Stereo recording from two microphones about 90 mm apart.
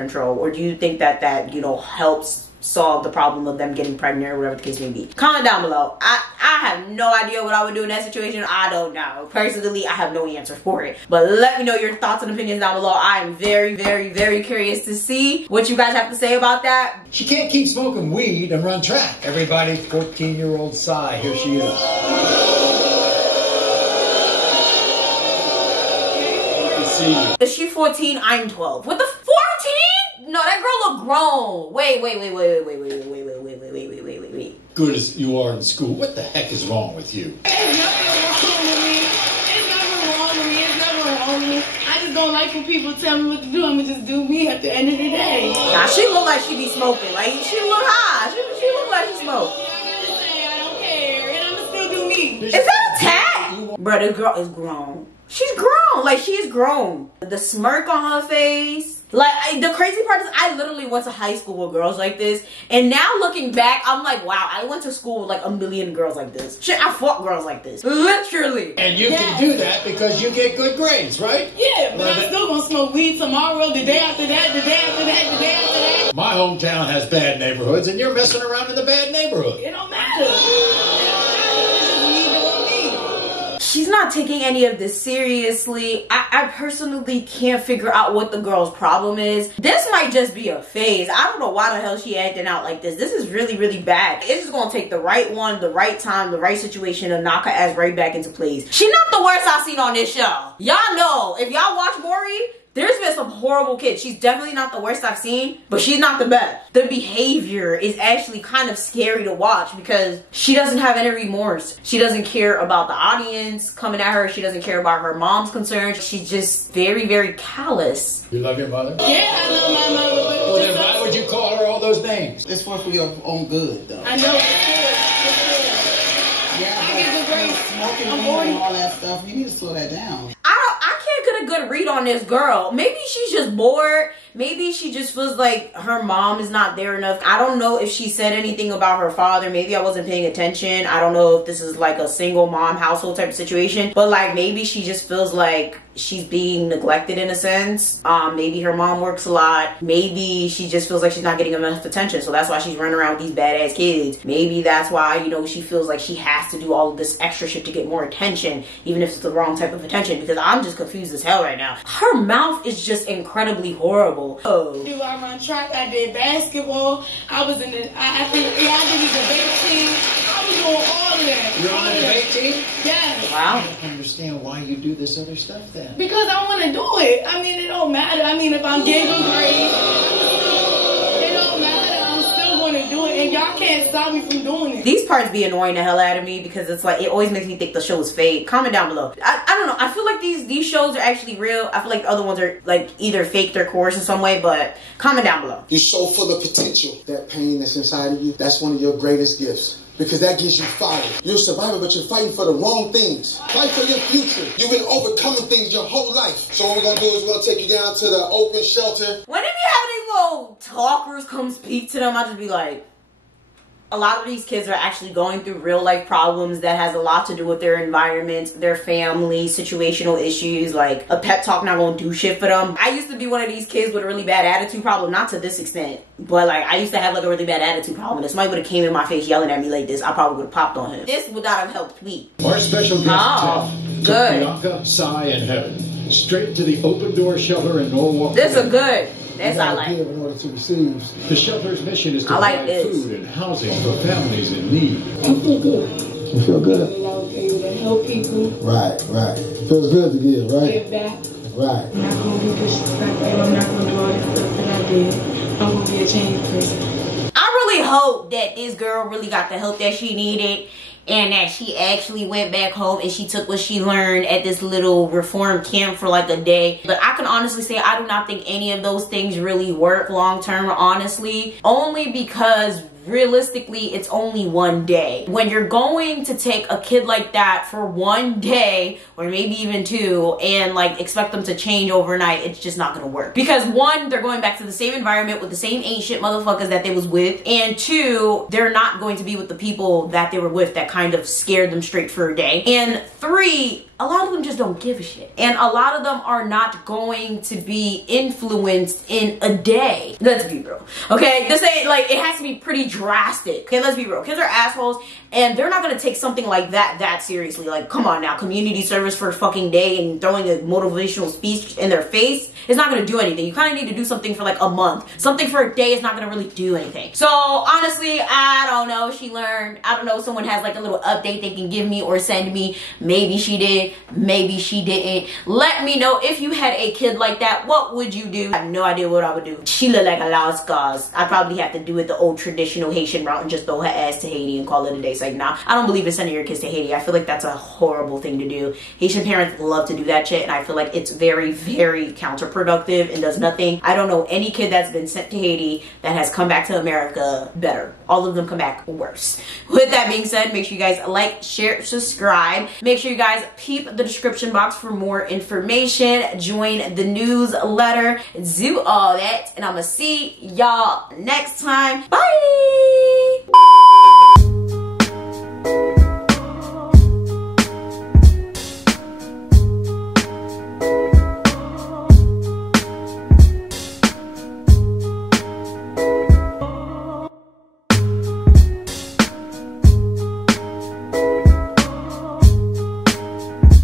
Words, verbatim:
control, or do you think that that, you know, helps solve the problem of them getting pregnant or whatever the case may be? Comment down below. I, I have no idea what I would do in that situation. I don't know. Personally, I have no answer for it. But let me know your thoughts and opinions down below. I am very, very, very curious to see what you guys have to say about that. She can't keep smoking weed and run track. Everybody, fourteen year old Sai, here she is. Is she fourteen? I'm twelve. What the fourteen? No, that girl look grown. Wait, wait, wait, wait, wait, wait, wait, wait, wait, wait, wait, wait, wait, wait, wait. Good as you are in school, what the heck is wrong with you? There's nothing wrong with me. There's nothing wrong with me. There's nothing wrong with me. I just don't like when people tell me what to do. I'm gonna just do me at the end of the day. Nah, she look like she be smoking. Like, she look high. She, she look like she smoke. I'm gonna say I don't care, and I'm gonna still do me. Is that a tat? Bro, this girl is grown. She's grown. Like, she's grown. The smirk on her face. Like, I, the crazy part is I literally went to high school with girls like this. And now looking back, I'm like, wow, I went to school with like a million girls like this. Shit, I fought girls like this. Literally. And you yes. can do that because you get good grades, right? Yeah, but I'm still gonna smoke weed tomorrow, the day after that, the day after that, the day after that. My hometown has bad neighborhoods and you're messing around in the bad neighborhood. It don't matter. She's not taking any of this seriously. I, I personally can't figure out what the girl's problem is. This might just be a phase. I don't know why the hell she acting out like this. This is really, really bad. It's just gonna take the right one, the right time, the right situation to knock her ass right back into place. She's not the worst I've seen on this show. Y'all know, if y'all watch Maury, there's been some horrible kids. She's definitely not the worst I've seen, but she's not the best. The behavior is actually kind of scary to watch because she doesn't have any remorse. She doesn't care about the audience coming at her. She doesn't care about her mom's concerns. She's just very, very callous. You love your mother? Yeah, I love my mother. Well, then why would you call her all those names? It's for your own good, though. I know, it's good. It's good. Yeah, I get the grace. Smoking and all that stuff, you need to slow that down. A good read on this girl. Maybe she's just bored. Maybe she just feels like her mom is not there enough. I don't know if she said anything about her father. Maybe I wasn't paying attention. I don't know if this is like a single mom household type of situation, but like maybe she just feels like she's being neglected in a sense. Um, maybe her mom works a lot. Maybe she just feels like she's not getting enough attention. So that's why she's running around with these badass kids. Maybe that's why, you know, she feels like she has to do all of this extra shit to get more attention, even if it's the wrong type of attention, because I'm just confused as hell right now. Her mouth is just incredibly horrible. Oh. Do I run track? I did basketball. I was in the, I, I think, yeah, I did the debate team. I was doing all of that. You're on the debate team? Yes. Wow. I don't understand why you do this other stuff then. Because I want to do it. I mean, it don't matter. I mean, if I'm getting good grades, it don't matter. I'm still going to do it. And y'all can't stop me from doing it. These parts be annoying the hell out of me because it's like, it always makes me think the show is fake. Comment down below. I, I don't know. I feel like these, these shows are actually real. I feel like the other ones are like either faked or coerced in some way, but comment down below. You're so full of potential. pain that's inside of you, that's one of your greatest gifts. Because that gives you fire. You're a survivor, but you're fighting for the wrong things. Fight for your future. You've been overcoming things your whole life. So what we're going to do is we're going to take you down to the open shelter. When if you have any little talkers come speak to them, I'll just be like, a lot of these kids are actually going through real life problems that has a lot to do with their environment, their family, situational issues. Like a pep talk not gonna do shit for them. I used to be one of these kids with a really bad attitude problem, not to this extent, but like I used to have like a really bad attitude problem. If somebody would have came in my face yelling at me like this, I probably would have popped on him. This would not have helped me. Our special guest oh, took Bianca, Sai, and Heaven straight to the open door shelter in Norwalk. This is good. That's all I like. In order to receive. The shelter's mission is to I provide like food and housing for families in need. I feel good. You feel good? You know, able to help people. Right, right. Feels good to give, right? Give back. Right. I'm not going to be disrespectful. I'm not going to do all this stuff that I did. I'm going to be a changed person. I really hope that this girl really got the help that she needed, and that she actually went back home and she took what she learned at this little reform camp for like a day. But I can honestly say I do not think any of those things really work long term, honestly. Only because realistically it's only one day. When you're going to take a kid like that for one day or maybe even two and like expect them to change overnight, it's just not gonna work. Because one, they're going back to the same environment with the same ain't shit motherfuckers that they was with, and two, they're not going to be with the people that they were with that kind of scared them straight for a day, and three, a lot of them just don't give a shit. And a lot of them are not going to be influenced in a day. Let's be real, okay? This ain't like, it has to be pretty drastic. Okay, let's be real. Kids are assholes and they're not gonna take something like that that seriously. Like, come on now, community service for a fucking day and throwing a motivational speech in their face is not gonna do anything. You kind of need to do something for like a month. Something for a day is not gonna really do anything. So honestly, I don't know. She learned. I don't know if someone has like a little update they can give me or send me. Maybe she did. Maybe she didn't. Let me know if you had a kid like that. What would you do? I have no idea what I would do. She looked like a lot of scars. I'd probably have to do it the old traditional Haitian route and just throw her ass to Haiti and call it a day. It's like, nah, I don't believe in sending your kids to Haiti. I feel like that's a horrible thing to do. Haitian parents love to do that shit, and I feel like it's very, very counterproductive and does nothing. I don't know any kid that's been sent to Haiti that has come back to America better. All of them come back worse. With that being said, make sure you guys like, share, subscribe. Make sure you guys peep the description box for more information. Join the newsletter. Do all that, and I'm gonna see y'all next time. Bye.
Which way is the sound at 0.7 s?
10° left (ahead or behind).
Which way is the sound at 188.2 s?
10° left (ahead or behind).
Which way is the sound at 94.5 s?
10° left (ahead or behind).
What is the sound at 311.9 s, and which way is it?
A woman's voice, 15° left (ahead or behind).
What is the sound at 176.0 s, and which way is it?
A woman's voice, 20° left (ahead or behind).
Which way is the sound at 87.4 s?
15° left (ahead or behind).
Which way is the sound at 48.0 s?
20° left (ahead or behind).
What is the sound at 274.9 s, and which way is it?
Speech, 10° left (ahead or behind).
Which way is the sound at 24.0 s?
20° left (ahead or behind).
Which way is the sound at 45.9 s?
15° left (ahead or behind).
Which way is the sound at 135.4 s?
10° left (ahead or behind).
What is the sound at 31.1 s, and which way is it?
Speech, 10° left (ahead or behind).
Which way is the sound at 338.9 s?
10° left (ahead or behind).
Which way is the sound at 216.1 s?
15° left (ahead or behind).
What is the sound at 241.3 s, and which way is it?
Speech, 20° left (ahead or behind).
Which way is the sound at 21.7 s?
20° left (ahead or behind).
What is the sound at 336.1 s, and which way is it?
Speech, 15° left (ahead or behind).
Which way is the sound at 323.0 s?
10° left (ahead or behind).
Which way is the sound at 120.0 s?
20° left (ahead or behind).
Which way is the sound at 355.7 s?
15° left (ahead or behind).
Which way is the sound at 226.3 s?
10° left (ahead or behind).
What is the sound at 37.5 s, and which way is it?
Music, 20° left (ahead or behind).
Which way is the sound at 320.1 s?
15° left (ahead or behind).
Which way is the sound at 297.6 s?
15° left (ahead or behind).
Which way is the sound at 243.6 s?
20° left (ahead or behind).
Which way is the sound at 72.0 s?
20° left (ahead or behind).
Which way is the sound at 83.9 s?
15° left (ahead or behind).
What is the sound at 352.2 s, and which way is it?
Speech, 10° left (ahead or behind).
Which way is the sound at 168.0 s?
20° left (ahead or behind).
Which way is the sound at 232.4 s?
20° left (ahead or behind).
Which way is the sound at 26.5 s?
20° left (ahead or behind).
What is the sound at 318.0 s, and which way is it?
A woman's voice, 15° left (ahead or behind).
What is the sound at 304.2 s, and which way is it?
Speech, 10° left (ahead or behind).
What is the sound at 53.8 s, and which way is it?
A woman's voice, 10° left (ahead or behind).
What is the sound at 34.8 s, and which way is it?
Speech, 20° left (ahead or behind).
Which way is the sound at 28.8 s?
10° left (ahead or behind).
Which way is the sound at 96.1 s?
10° left (ahead or behind).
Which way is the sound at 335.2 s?
10° left (ahead or behind).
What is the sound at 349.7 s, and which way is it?
Speech, 5° left (ahead or behind).